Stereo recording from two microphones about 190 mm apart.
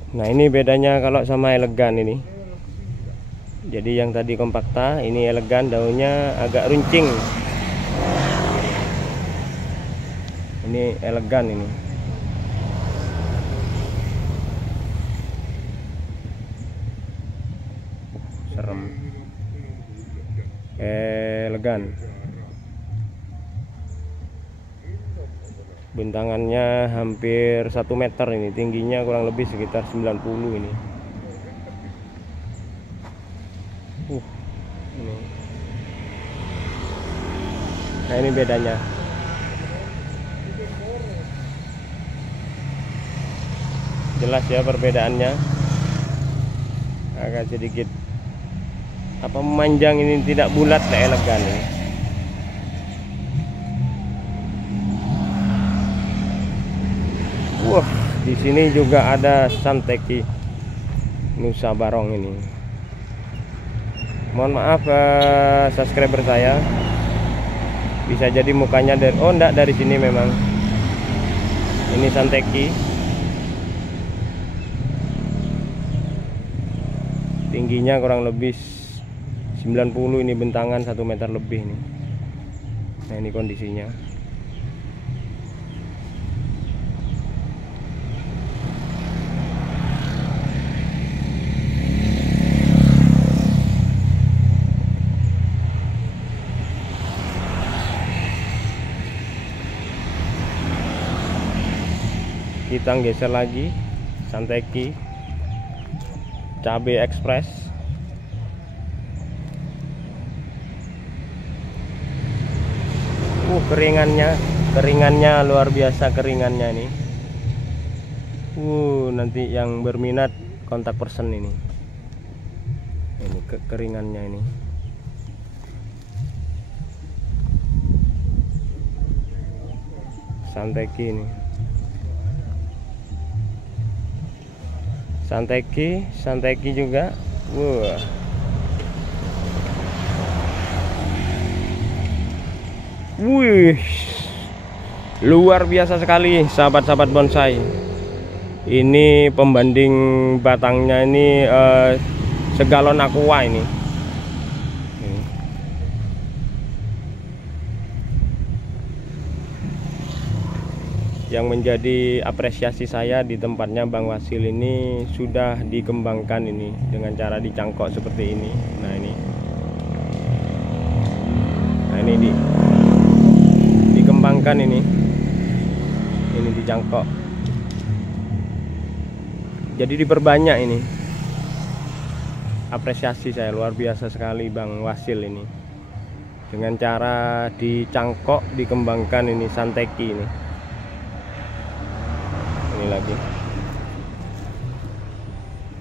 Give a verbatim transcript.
Nah, ini bedanya kalau sama elegan ini. Jadi yang tadi kompakta, ini elegan, daunnya agak runcing. Ini elegan ini. Serem. Elegan. Bentangannya hampir satu meter ini, tingginya kurang lebih sekitar sembilan puluh ini. Uh, ini. Nah, ini bedanya. Jelas ya perbedaannya. Agak sedikit apa memanjang ini, tidak bulat lah elegan ini. Wah, di sini juga ada Shanteki Nusa Barong ini. Mohon maaf uh, subscriber saya, bisa jadi mukanya dari oh enggak dari sini memang. Ini Shanteki, tingginya kurang lebih sembilan puluh ini, bentangan satu meter lebih nih. Nah, ini kondisinya. Kita geser lagi, Shanteki Cabe Express. Uh, keringannya, keringannya luar biasa keringannya nih. Uh, nanti yang berminat kontak person ini. Ini kekeringannya ini. Shanteki ini. Shanteki, Shanteki juga. Wah. Wih. Luar biasa sekali sahabat-sahabat bonsai. Ini pembanding batangnya ini eh, segalon aqua ini. Yang menjadi apresiasi saya di tempatnya Bang Wasil ini sudah dikembangkan ini dengan cara dicangkok seperti ini. Nah, ini nah ini di, dikembangkan ini ini dicangkok, jadi diperbanyak ini. Apresiasi saya luar biasa sekali Bang Wasil ini dengan cara dicangkok, dikembangkan ini Shanteki ini. Ini lagi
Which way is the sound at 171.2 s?
30° left (ahead or behind).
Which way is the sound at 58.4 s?
10° left (ahead or behind).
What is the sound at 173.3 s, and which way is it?
Vehicle, 35° right (ahead or behind).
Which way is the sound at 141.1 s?
45° left (ahead or behind).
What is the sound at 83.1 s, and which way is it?
Speech, 10° left (ahead or behind).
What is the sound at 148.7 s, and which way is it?
Speech, 5° left (ahead or behind).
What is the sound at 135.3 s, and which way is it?
Speech, 5° left (ahead or behind).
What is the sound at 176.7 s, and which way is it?
Speech, 10° left (ahead or behind).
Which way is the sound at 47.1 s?
10° left (ahead or behind).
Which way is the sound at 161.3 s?
5° left (ahead or behind).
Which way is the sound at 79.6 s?
10° left (ahead or behind).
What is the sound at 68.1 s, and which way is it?
Speech, 10° left (ahead or behind).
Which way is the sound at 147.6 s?
60° right (ahead or behind).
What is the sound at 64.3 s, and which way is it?
Speech, 10° left (ahead or behind).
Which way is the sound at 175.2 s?
45° right (ahead or behind).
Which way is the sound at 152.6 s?
5° left (ahead or behind).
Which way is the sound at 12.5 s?
40° right (ahead or behind).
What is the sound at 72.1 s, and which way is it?
Speech, 10° left (ahead or behind).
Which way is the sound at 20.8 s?
10° left (ahead or behind).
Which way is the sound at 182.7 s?
10° left (ahead or behind).